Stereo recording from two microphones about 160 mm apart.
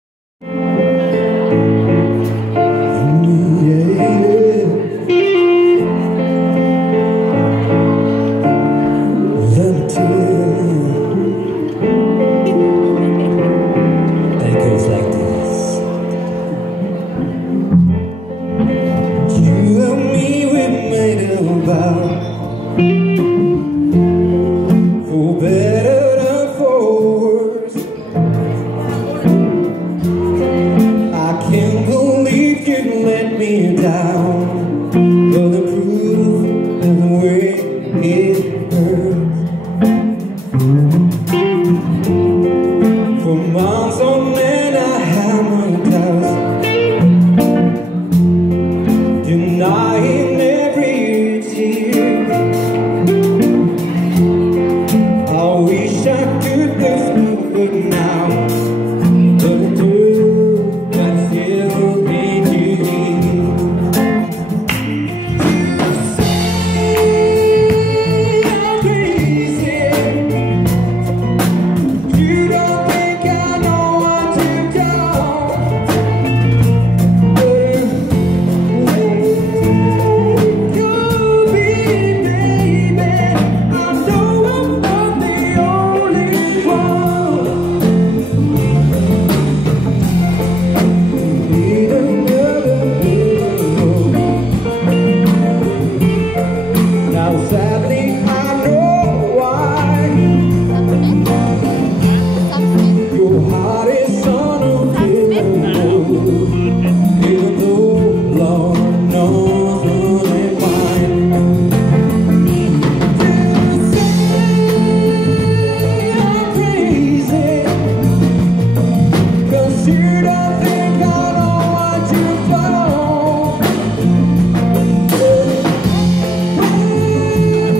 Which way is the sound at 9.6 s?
40° right (ahead or behind).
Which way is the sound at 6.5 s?
40° right (ahead or behind).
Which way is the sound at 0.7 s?
45° right (ahead or behind).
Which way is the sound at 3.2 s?
40° right (ahead or behind).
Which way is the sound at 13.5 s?
40° right (ahead or behind).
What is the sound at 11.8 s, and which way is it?
Music, 40° right (ahead or behind).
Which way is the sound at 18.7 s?
40° right (ahead or behind).